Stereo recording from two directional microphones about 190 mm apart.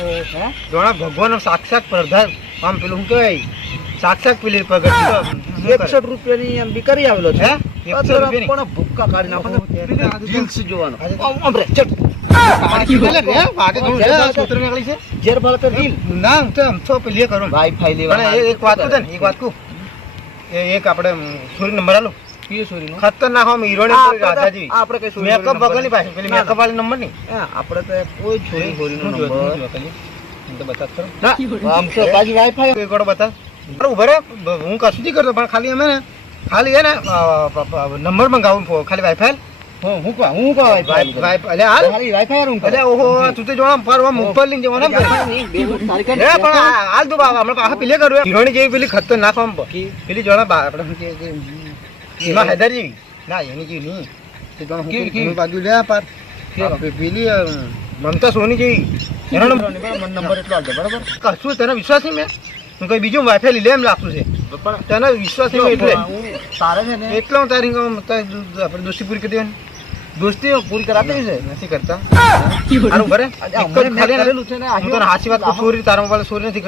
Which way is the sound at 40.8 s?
Centre (ahead or behind).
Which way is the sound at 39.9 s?
15° right (ahead or behind).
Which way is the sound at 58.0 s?
Centre (ahead or behind).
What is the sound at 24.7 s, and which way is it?
Speech, 15° right (ahead or behind).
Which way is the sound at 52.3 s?
Centre (ahead or behind).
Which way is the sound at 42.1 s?
15° right (ahead or behind).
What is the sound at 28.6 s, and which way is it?
Speech, 5° right (ahead or behind).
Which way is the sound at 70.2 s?
10° right (ahead or behind).